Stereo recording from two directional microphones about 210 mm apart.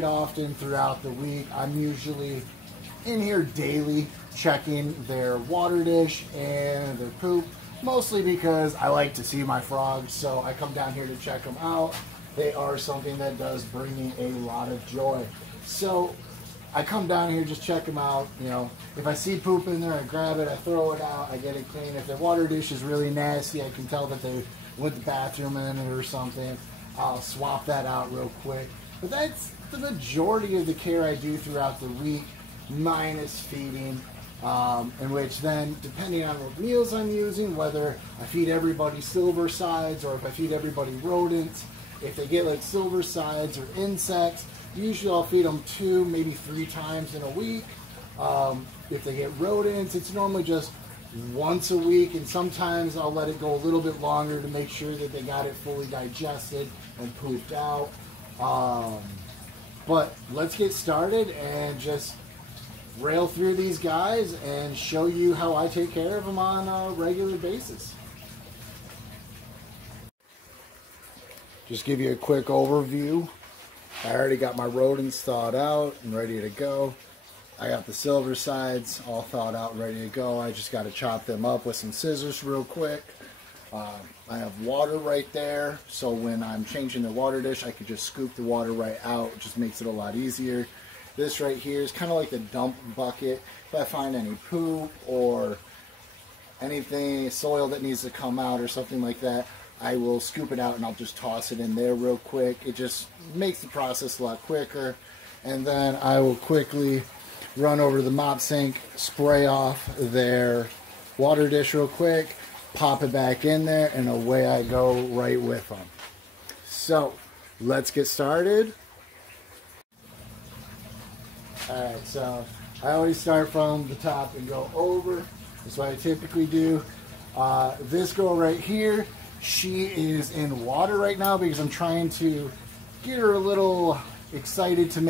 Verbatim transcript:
Often throughout the week, I'm usually in here daily checking their water dish and their poop, mostly because I like to see my frogs, so I come down here to check them out. They are something that does bring me a lot of joy. So I come down here, just check them out. You know, if I see poop in there, I grab it, I throw it out, I get it clean. If the water dish is really nasty, I can tell that they went to the bathroom in it or something. I'll swap that out real quick. But that's the majority of the care I do throughout the week, minus feeding, um, in which then, depending on what meals I'm using, whether I feed everybody silver sides or if I feed everybody rodents, if they get like silver sides or insects, usually I'll feed them two, maybe three times in a week. Um, if they get rodents, it's normally just once a week, and sometimes I'll let it go a little bit longer to make sure that they got it fully digested and pooped out. Um, but let's get started and just rail through these guys and show you how I take care of them on a regular basis. Just give you a quick overview. I already got my rodents thawed out and ready to go. I got the silver sides all thawed out and ready to go. I just got to chop them up with some scissors real quick. Uh, I have water right there, so when I'm changing the water dish, I could just scoop the water right out. It just makes it a lot easier. This right here is kind of like the dump bucket. If I find any poop or anything, soil that needs to come out or something like that, I will scoop it out and I'll just toss it in there real quick. It just makes the process a lot quicker. And then I will quickly run over to the mop sink, spray off their water dish real quick, pop it back in there, and away I go right with them. So let's get started. Alright, so I always start from the top and go over. That's what I typically do. Uh, this girl right here, she is in water right now because I'm trying to get her a little excited to make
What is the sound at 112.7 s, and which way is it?
Speech, 20° left (ahead or behind).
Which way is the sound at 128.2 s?
10° right (ahead or behind).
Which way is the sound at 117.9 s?
5° left (ahead or behind).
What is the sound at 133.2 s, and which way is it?
Speech, 10° right (ahead or behind).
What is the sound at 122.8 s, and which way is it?
Speech, 20° right (ahead or behind).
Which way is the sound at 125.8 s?
25° right (ahead or behind).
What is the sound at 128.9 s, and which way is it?
Speech, 10° left (ahead or behind).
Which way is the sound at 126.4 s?
5° right (ahead or behind).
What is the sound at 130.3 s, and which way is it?
Speech, 10° right (ahead or behind).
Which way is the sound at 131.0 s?
5° left (ahead or behind).